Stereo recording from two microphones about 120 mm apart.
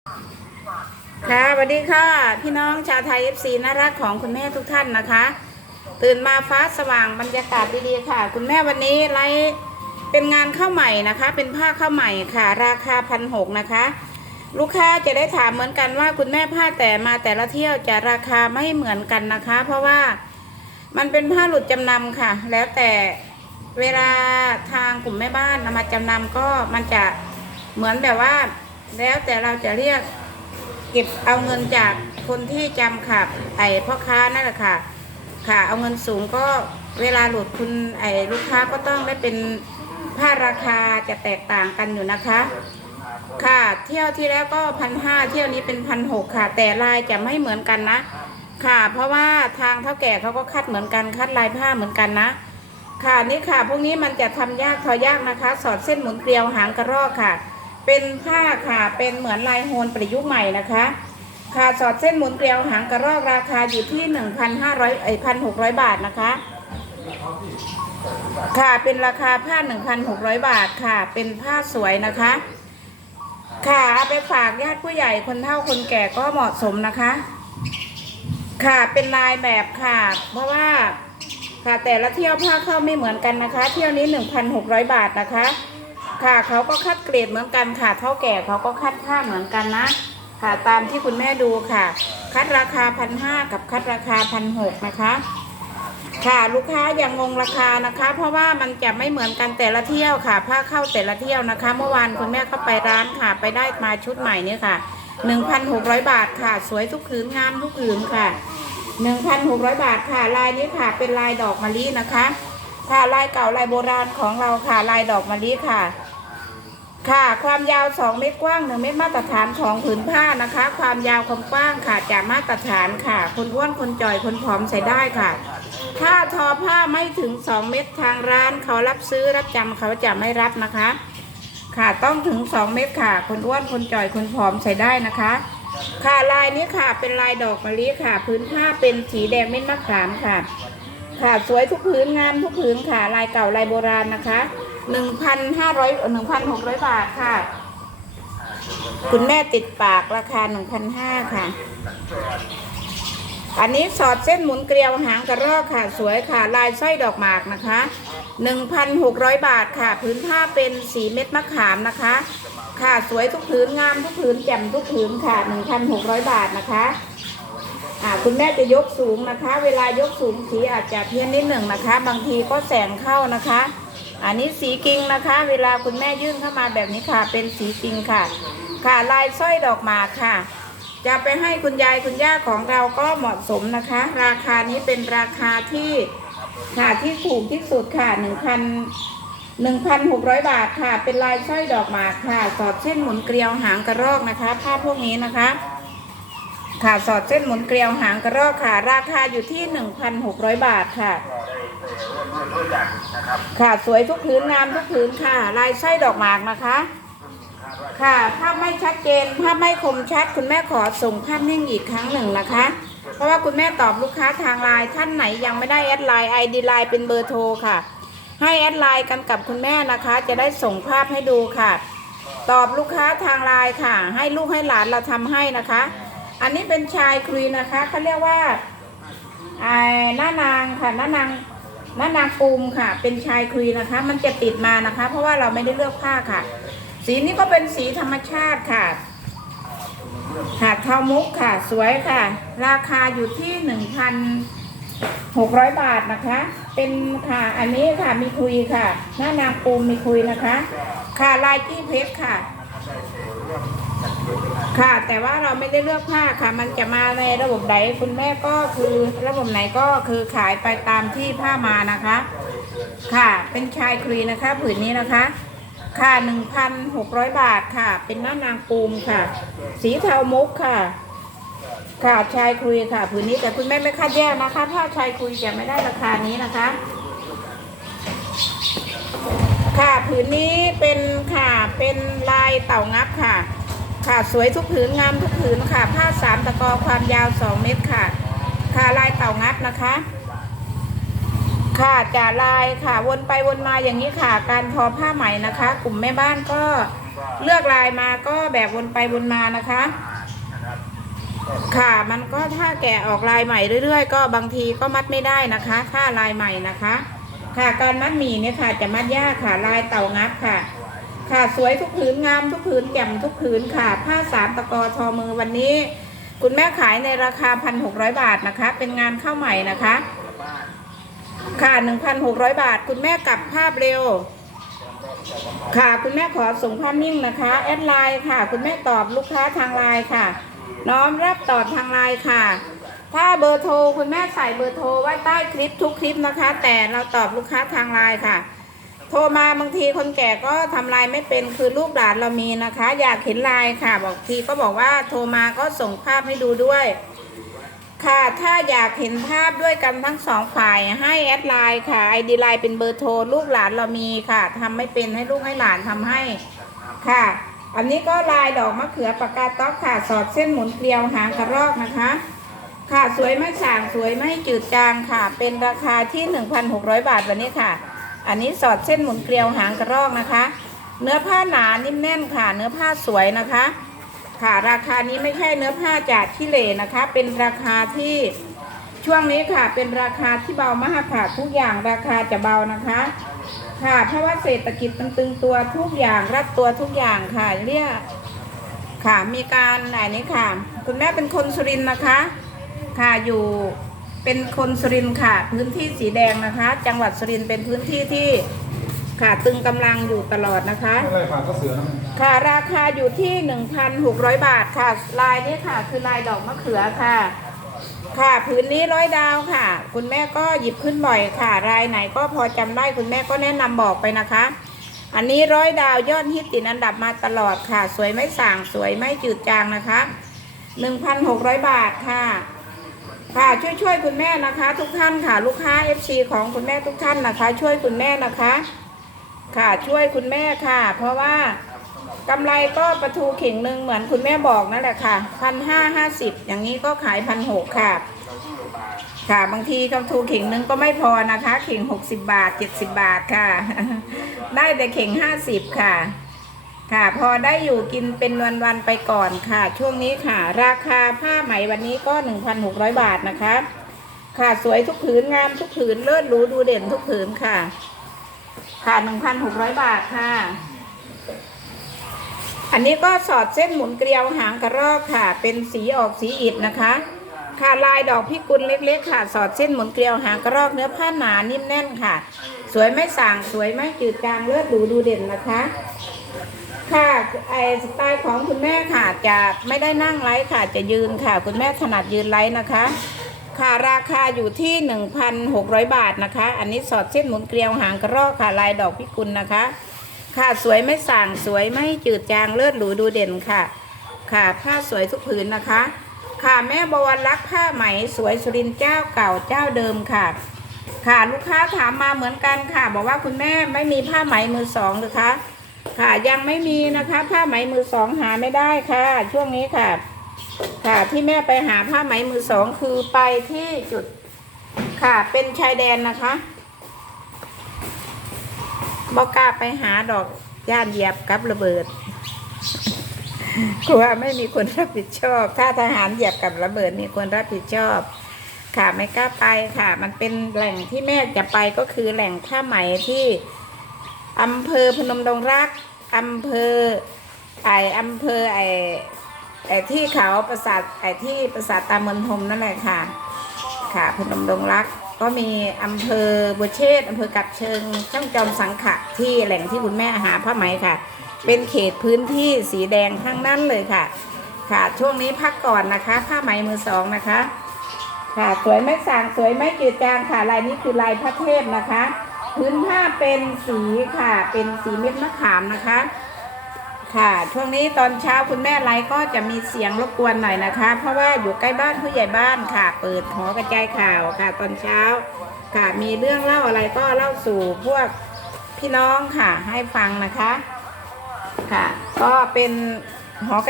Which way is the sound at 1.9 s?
20° left (ahead or behind).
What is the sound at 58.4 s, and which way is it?
A woman's voice, 25° left (ahead or behind).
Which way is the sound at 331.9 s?
30° left (ahead or behind).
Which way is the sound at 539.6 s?
30° left (ahead or behind).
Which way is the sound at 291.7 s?
25° left (ahead or behind).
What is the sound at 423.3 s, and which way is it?
A woman's voice, 25° left (ahead or behind).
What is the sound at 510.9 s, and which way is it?
A woman's voice, 55° left (ahead or behind).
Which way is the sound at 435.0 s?
30° left (ahead or behind).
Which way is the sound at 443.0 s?
20° left (ahead or behind).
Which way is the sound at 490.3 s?
30° left (ahead or behind).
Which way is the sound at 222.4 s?
30° left (ahead or behind).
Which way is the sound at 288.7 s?
25° left (ahead or behind).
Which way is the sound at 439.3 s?
25° left (ahead or behind).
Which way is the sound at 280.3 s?
20° left (ahead or behind).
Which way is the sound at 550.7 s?
50° left (ahead or behind).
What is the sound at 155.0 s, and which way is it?
A woman's voice, 40° left (ahead or behind).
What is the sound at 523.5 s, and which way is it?
A woman's voice, 25° left (ahead or behind).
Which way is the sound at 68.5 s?
25° left (ahead or behind).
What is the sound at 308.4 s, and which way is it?
A woman's voice, 25° left (ahead or behind).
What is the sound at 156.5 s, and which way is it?
A woman's voice, 30° left (ahead or behind).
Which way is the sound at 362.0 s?
25° left (ahead or behind).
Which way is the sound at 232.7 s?
25° left (ahead or behind).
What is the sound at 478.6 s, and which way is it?
A woman's voice, 30° left (ahead or behind).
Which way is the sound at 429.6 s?
35° left (ahead or behind).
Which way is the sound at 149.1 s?
25° left (ahead or behind).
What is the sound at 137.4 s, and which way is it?
A woman's voice, 70° left (ahead or behind).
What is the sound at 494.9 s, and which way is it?
A woman's voice, 25° left (ahead or behind).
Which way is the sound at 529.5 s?
45° left (ahead or behind).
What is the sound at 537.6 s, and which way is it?
A woman's voice, 35° left (ahead or behind).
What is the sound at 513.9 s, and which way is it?
Speech, 15° left (ahead or behind).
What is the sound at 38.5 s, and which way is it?
A woman's voice, 30° left (ahead or behind).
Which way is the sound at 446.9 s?
25° left (ahead or behind).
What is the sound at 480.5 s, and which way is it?
A woman's voice, 40° left (ahead or behind).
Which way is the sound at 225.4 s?
25° left (ahead or behind).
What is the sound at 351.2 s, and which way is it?
A woman's voice, 40° left (ahead or behind).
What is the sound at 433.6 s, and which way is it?
A woman's voice, 45° left (ahead or behind).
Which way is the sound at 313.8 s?
25° left (ahead or behind).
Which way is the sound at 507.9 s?
60° left (ahead or behind).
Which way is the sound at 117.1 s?
30° left (ahead or behind).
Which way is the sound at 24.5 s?
30° left (ahead or behind).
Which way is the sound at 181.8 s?
25° left (ahead or behind).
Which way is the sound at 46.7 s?
25° left (ahead or behind).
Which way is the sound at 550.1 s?
45° left (ahead or behind).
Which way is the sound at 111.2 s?
25° left (ahead or behind).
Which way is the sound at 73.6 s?
20° left (ahead or behind).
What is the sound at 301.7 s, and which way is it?
A woman's voice, 25° left (ahead or behind).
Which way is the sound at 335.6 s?
25° left (ahead or behind).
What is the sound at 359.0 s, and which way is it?
A woman's voice, 20° left (ahead or behind).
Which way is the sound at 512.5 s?
25° left (ahead or behind).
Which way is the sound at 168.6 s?
25° left (ahead or behind).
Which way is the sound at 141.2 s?
50° left (ahead or behind).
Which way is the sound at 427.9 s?
50° left (ahead or behind).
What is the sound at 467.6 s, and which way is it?
A woman's voice, 45° left (ahead or behind).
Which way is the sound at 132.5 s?
20° left (ahead or behind).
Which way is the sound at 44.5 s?
30° left (ahead or behind).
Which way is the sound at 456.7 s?
25° left (ahead or behind).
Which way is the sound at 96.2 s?
20° left (ahead or behind).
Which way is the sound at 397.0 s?
20° left (ahead or behind).